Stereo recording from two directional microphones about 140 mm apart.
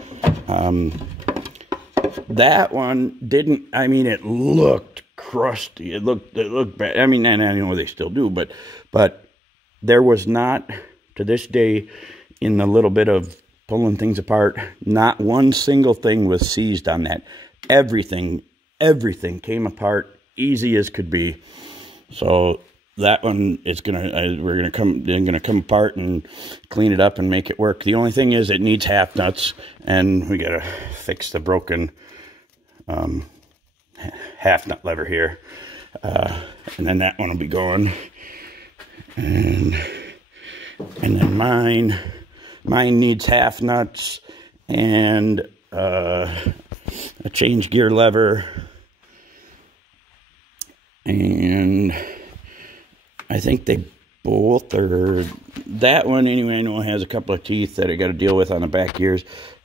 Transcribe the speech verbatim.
Um, that one didn't, I mean, it looked crusty. It looked, it looked bad. I mean, and I know they still do, but, but there was not, to this day, in the little bit of pulling things apart, not one single thing was seized on that. Everything, everything came apart easy as could be. So that one is gonna, uh, we're gonna come, they're gonna come apart and clean it up and make it work. The only thing is it needs half nuts, and we gotta fix the broken um, half nut lever here, uh, and then that one will be going. And and then mine, mine needs half nuts and uh, a change gear lever. And I think they both are, that one anyway, I know has a couple of teeth that I got to deal with on the back gears.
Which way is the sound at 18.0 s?
40° right (ahead or behind).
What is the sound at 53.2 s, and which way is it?
Speech, 90° right.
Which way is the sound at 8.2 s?
35° right (ahead or behind).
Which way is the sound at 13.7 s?
20° right (ahead or behind).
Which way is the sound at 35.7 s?
35° right (ahead or behind).